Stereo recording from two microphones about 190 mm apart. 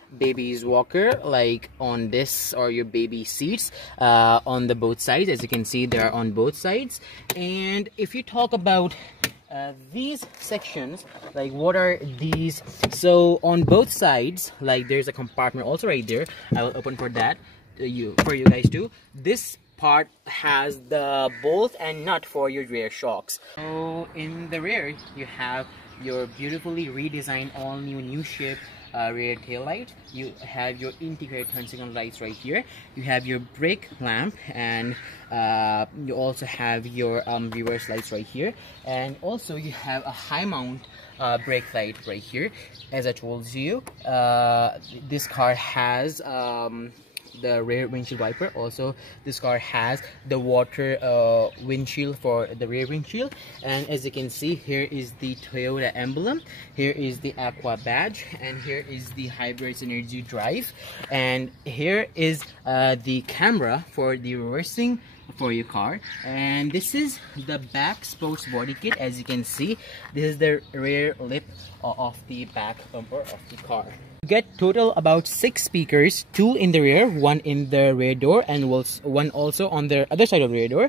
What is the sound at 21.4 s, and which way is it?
Speech, centre (ahead or behind).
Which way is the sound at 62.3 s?
20° left (ahead or behind).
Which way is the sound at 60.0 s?
40° left (ahead or behind).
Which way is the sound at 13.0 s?
35° left (ahead or behind).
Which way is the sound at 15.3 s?
50° left (ahead or behind).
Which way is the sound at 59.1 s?
25° left (ahead or behind).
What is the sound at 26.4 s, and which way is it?
Speech, 15° left (ahead or behind).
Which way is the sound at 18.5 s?
55° left (ahead or behind).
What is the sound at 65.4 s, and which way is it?
Speech, 45° left (ahead or behind).